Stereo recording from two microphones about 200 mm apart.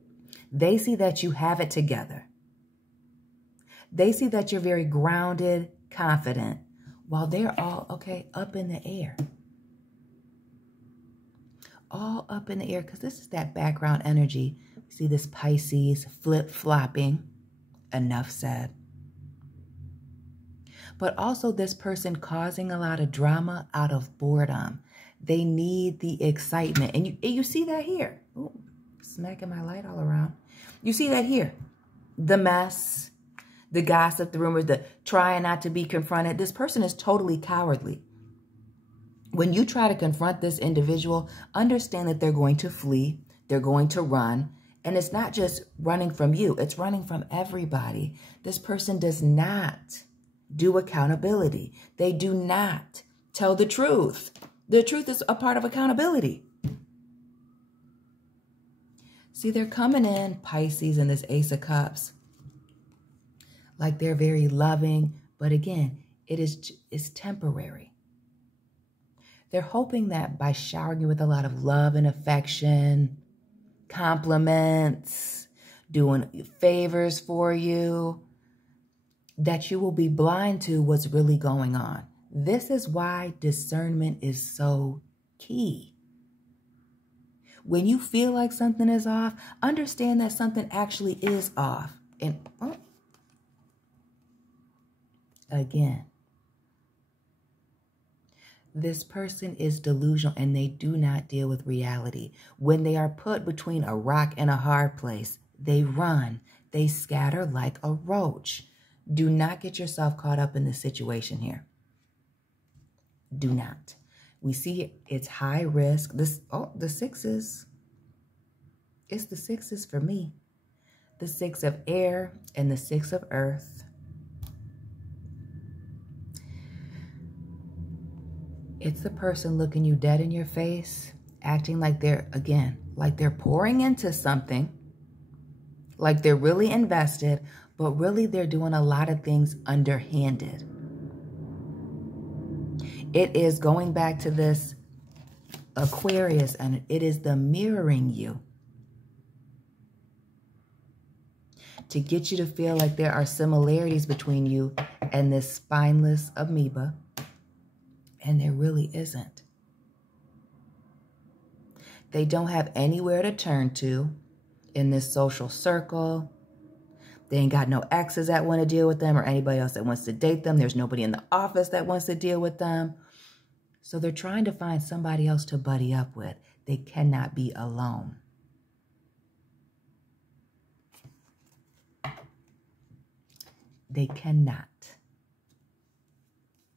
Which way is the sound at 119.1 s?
10° left (ahead or behind).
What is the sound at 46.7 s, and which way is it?
A woman's voice, 15° left (ahead or behind).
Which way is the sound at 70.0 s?
10° left (ahead or behind).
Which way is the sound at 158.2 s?
10° left (ahead or behind).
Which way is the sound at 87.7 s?
25° left (ahead or behind).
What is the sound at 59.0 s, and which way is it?
A woman's voice, 20° left (ahead or behind).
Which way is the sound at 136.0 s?
Centre (ahead or behind).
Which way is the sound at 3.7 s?
15° left (ahead or behind).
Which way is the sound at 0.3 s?
10° left (ahead or behind).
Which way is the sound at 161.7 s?
5° left (ahead or behind).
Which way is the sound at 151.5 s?
Centre (ahead or behind).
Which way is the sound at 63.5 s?
15° left (ahead or behind).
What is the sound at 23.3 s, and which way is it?
Speech, centre (ahead or behind).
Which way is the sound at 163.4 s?
5° left (ahead or behind).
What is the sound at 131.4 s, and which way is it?
A woman's voice, 5° left (ahead or behind).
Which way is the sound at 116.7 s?
10° left (ahead or behind).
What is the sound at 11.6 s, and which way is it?
Speech, 10° left (ahead or behind).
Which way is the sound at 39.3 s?
15° left (ahead or behind).